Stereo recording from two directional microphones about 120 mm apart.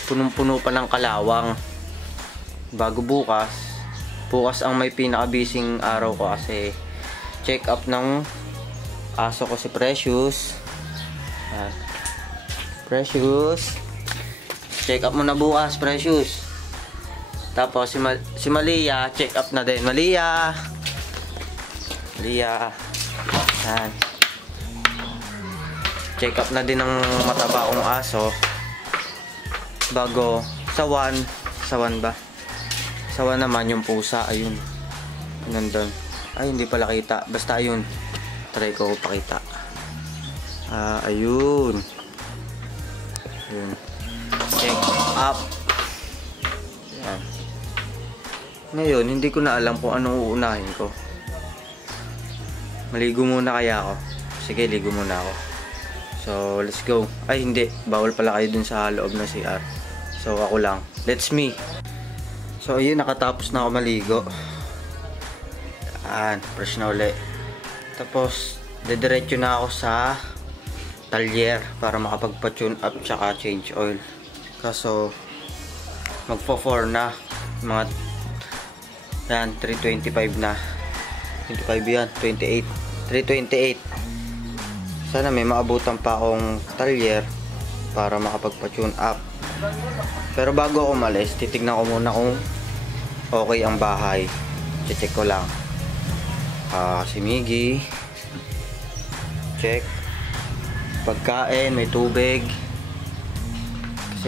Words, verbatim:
punong-puno pa ng kalawang. Bago bukas, bukas ang may pinaka-busy araw ko kasi check up ng aso ko si Precious. Ayan. Precious, check up muna bukas, Precious. Tapos si, Ma si Malia, check up na din. Malia, Malia, ayan. Check up na din ng mataba kong aso bago sawan, sawan ba? Sawan naman yung pusa, ayun. Nandun. Ay, hindi pala kita. Basta ayun. Try ko pakita. Ah, ayun. Ayun. Check up. Ayan. Ngayon, hindi ko na alam kung anong uunahin ko. Maligo muna kaya ako. Sige, ligo muna ako. So, let's go. Ay, hindi. Bawal pala kayo dun sa loob na C R. So, ako lang. Let's me. So, ayun. Nakatapos na ako maligo. Ayan. Fresh na uli. Tapos, dediretso na ako sa talyer para makapagpa-tune up tsaka change oil. Kaso, magpo four na. Mga, yan, three twenty-five na. twenty-five yan. twenty-eight. three twenty-eight. Sana may maabutan pa akong talyer para makapagpa-tune up. Pero bago ako umalis, titignan ko muna kung okay ang bahay. Check ko lang. Uh, si Miggy. Check. Pagkain, may tubig.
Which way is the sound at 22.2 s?
20° left (ahead or behind).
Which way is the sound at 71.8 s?
15° left (ahead or behind).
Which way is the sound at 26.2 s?
5° left (ahead or behind).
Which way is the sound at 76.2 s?
5° left (ahead or behind).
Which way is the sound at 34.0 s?
30° left (ahead or behind).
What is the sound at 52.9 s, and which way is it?
Speech, 10° left (ahead or behind).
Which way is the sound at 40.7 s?
45° left (ahead or behind).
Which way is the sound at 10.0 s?
20° right (ahead or behind).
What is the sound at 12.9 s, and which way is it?
Speech, 30° right (ahead or behind).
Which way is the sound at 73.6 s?
10° left (ahead or behind).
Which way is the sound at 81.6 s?
Centre (ahead or behind).